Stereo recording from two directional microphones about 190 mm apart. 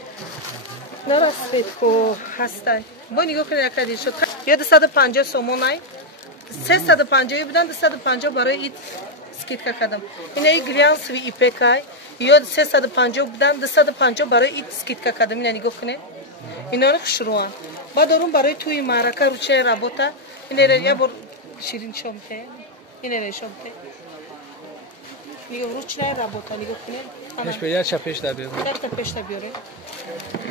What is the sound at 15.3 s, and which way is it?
Speech, 65° left (ahead or behind).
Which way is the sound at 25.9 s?
40° left (ahead or behind).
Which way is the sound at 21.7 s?
50° left (ahead or behind).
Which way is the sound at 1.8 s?
45° left (ahead or behind).